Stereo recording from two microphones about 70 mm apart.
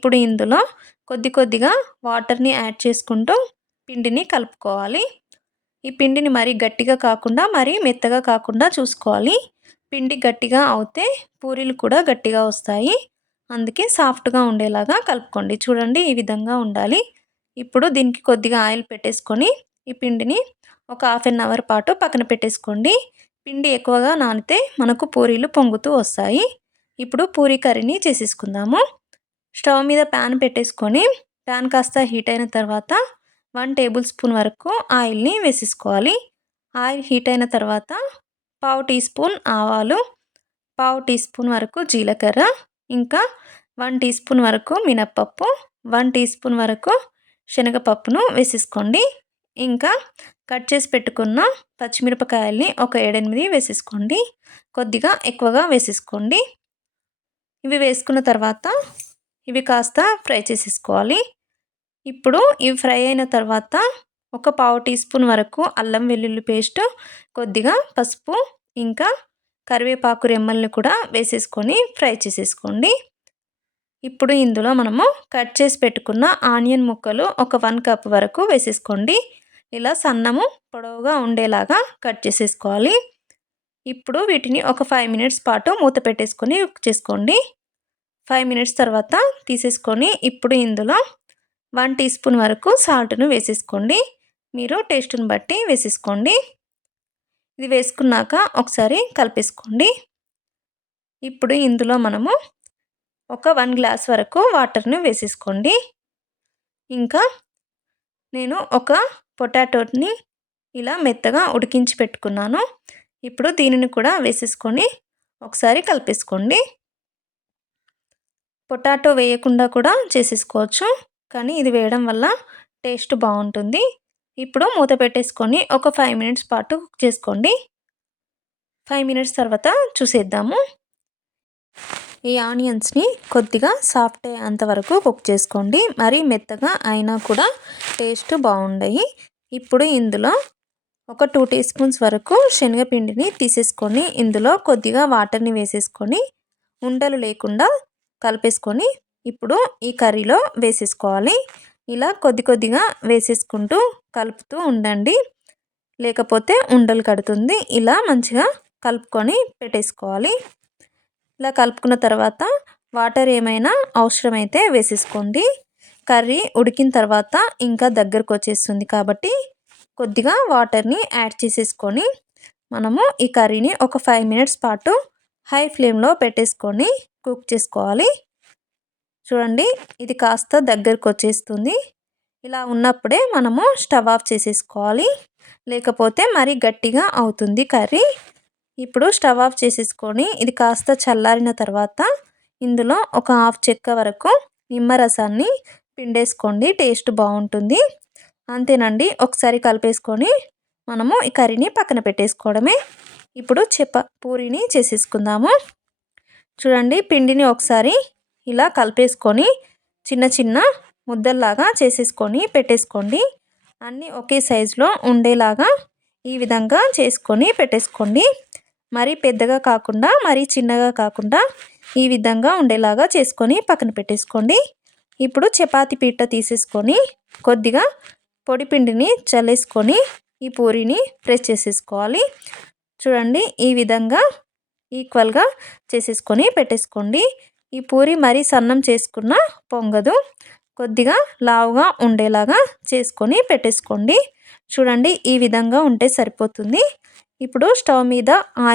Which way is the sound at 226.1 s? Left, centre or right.
Left.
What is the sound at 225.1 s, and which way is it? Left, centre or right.
Speech, left.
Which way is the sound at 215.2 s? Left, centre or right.
Left.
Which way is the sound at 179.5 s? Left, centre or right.
Left.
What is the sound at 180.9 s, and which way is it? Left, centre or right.
A woman's voice, left.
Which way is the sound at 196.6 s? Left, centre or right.
Left.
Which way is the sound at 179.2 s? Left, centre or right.
Left.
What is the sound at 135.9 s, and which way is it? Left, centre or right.
A woman's voice, left.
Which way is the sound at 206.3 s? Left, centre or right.
Left.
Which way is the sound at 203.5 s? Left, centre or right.
Left.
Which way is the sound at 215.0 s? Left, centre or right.
Centre.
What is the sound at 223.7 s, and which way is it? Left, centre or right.
Speech, left.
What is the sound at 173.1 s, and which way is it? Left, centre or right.
A woman's voice, left.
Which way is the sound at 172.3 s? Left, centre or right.
Left.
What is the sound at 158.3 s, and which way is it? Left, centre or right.
A woman's voice, left.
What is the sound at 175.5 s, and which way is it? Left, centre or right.
A woman's voice, left.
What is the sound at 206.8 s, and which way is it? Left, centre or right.
Speech, left.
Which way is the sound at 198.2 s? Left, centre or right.
Left.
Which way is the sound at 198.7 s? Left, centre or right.
Left.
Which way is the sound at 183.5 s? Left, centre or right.
Centre.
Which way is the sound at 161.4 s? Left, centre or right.
Left.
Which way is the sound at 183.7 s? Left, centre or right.
Left.